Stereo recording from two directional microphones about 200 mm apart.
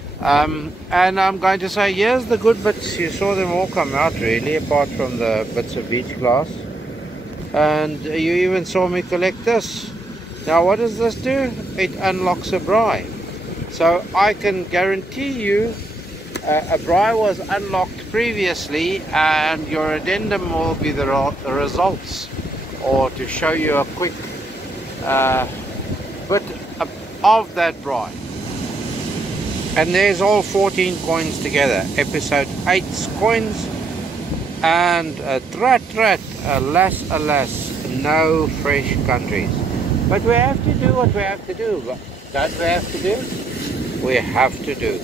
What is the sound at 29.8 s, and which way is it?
Speech, centre (ahead or behind).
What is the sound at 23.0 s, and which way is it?
Speech, 5° left (ahead or behind).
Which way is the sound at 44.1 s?
5° right (ahead or behind).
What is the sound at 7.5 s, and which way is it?
Speech, centre (ahead or behind).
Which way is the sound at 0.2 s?
Centre (ahead or behind).